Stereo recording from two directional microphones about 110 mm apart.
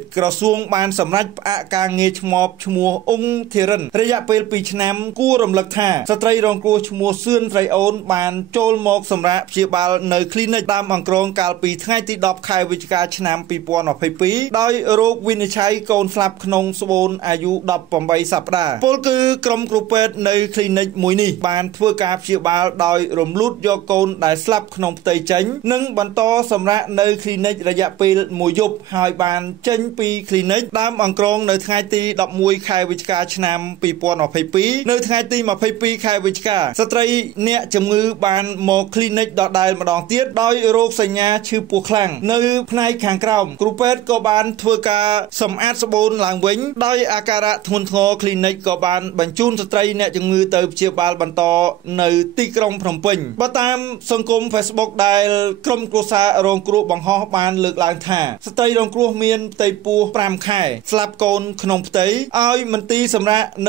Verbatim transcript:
กระทรวงบานสำนักอาการเงยชมอบชมัวองค์เทรันระยะเป็นปีชนำกู้รำลักท่าสตรีรองกลัวชมัวเสื่อนไรโอนบานโจลมอกสำนักเชียบาลในคลินิกตามอังกฤษการปีทั้งที่ดอกไข่วิจการชนำปีปอนออกไปปีโดยโรควินิจฉัยโกนฟลับขนงสโบนอายุดอกปมใบสัปดาห์พลคือกรมกรุเปตในคลินิกมวยนี่บานเพื่อการเชียบาลโดยรวมลุดยโกนได้สลับขนงเตยเจนนึ่งบรรโตสำนักในคลินิกระยะปีมวยยุบหายบานเจนปีคลินิกตามอังกฤษในทั้งที่ดอกมวยไข่วิจการชนำปีปอนออกไปปีในทั้งที่มาไปปีไข่วิจการสตรีเนี่ยจมือบานโมคลินิกดอกได้มาดองเตี้ยโดยโรคสัญญาชื่อปูคลังในภายขางกราวกรุเปตกบาลทัวกาสมอาสบูนหลังวิ่งโดยอาการะทุนทอคลินิกกบาลบรรจุสตรีเนี่ยจมือเติบเชียบาลบรรโตในตีกรงพรมปิงประตามสังคมเฟซบุ๊กได้กรมกรุษาโรงกรุบังฮอบานเลือกลางท่าสตรีโรงกรุเมียนเตยปูปรามไข่สลับโกนขนมเตยอ้อยมันตีสำระใน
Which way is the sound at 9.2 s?
40° right (ahead or behind).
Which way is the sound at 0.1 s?
30° right (ahead or behind).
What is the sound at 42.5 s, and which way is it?
Speech, 35° right (ahead or behind).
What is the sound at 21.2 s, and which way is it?
Speech, 35° right (ahead or behind).